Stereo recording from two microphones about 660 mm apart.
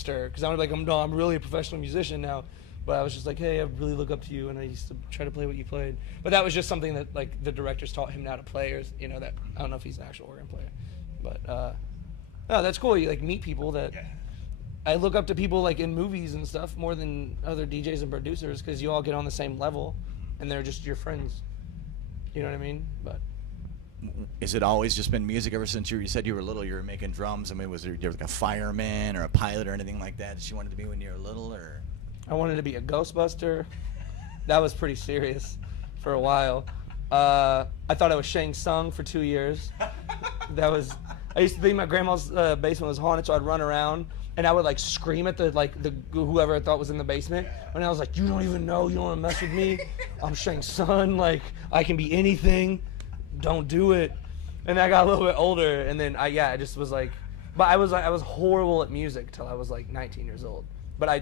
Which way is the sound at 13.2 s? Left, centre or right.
Left.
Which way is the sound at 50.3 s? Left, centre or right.
Left.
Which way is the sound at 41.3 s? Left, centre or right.
Left.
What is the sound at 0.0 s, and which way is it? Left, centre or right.
A man's voice, left.